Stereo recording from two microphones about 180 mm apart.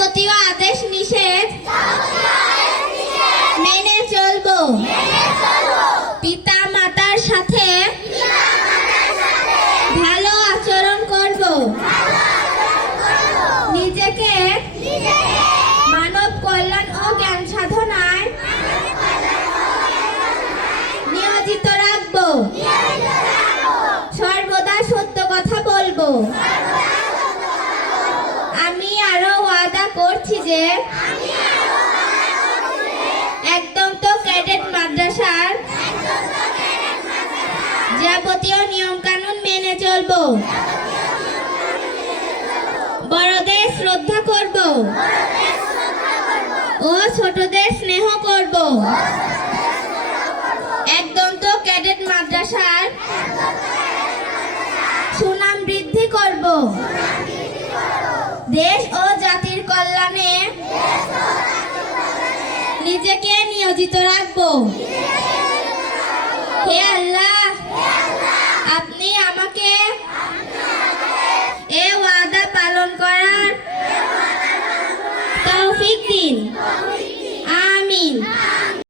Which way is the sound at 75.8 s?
35° right (ahead or behind).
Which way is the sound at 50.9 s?
25° right (ahead or behind).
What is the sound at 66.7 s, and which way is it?
Child singing, 25° right (ahead or behind).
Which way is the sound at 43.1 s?
30° right (ahead or behind).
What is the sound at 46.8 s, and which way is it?
Speech, 50° right (ahead or behind).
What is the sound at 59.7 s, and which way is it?
Child singing, 20° right (ahead or behind).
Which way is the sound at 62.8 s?
30° right (ahead or behind).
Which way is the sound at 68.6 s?
25° right (ahead or behind).